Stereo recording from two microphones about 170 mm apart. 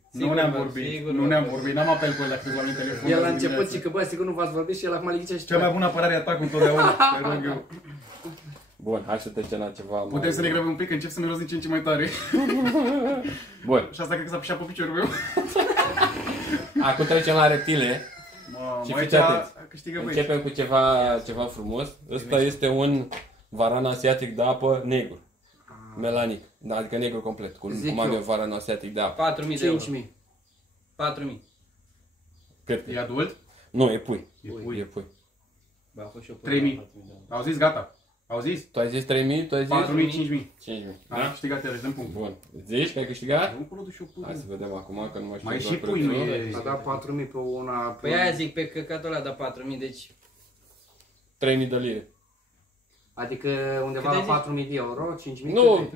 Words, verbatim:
Nu ne-am vorbit, nu ne-am vorbit, n-am apel cu el dacă la mine telefon. El a început și că bă, sigur nu v-ați vorbit și el acum lichice și... Cea mai bună apărare atac întotdeauna, te rog eu. Bun, hai să trecem la ceva mai... Putem să ne grăbim un pic, încep să miros din ce în ce mai tare. Bun. Și asta cred că s-a pișat pe piciorul meu. Acum trecem la reptile. Și fiți atenți. Începem cu ceva, ceva frumos. Ăsta este un varan asiatic de apă negru. Melanic. Da, adică negru complet. Cum am eu varan asiatic de apă. patru mii de euro. cinci mii. patru mii. Cred că. E adult? Nu, e pui. E pui. E pui. Bă, a fost și o pui. trei mii. Au zis gata. Au zis? Tu ai zis trei mii, tu ai zis patru mii, cinci mii. cinci mii. Am câștigat iarăși, dăm punct. Bun. Zici că ai câștigat? Hai să vedem acum că nu mai știu. Mai și pui, nu e. A dat patru mii pe una... Păi aia zic, pe căcatul ăla a dat patru mii, deci... trei mii de lire. Adică undeva la patru mii de euro, cinci mii? Nu!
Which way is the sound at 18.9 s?
15° left (ahead or behind).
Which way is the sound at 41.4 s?
15° left (ahead or behind).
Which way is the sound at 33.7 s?
40° right (ahead or behind).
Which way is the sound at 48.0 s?
Centre (ahead or behind).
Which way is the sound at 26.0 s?
40° right (ahead or behind).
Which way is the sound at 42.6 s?
35° right (ahead or behind).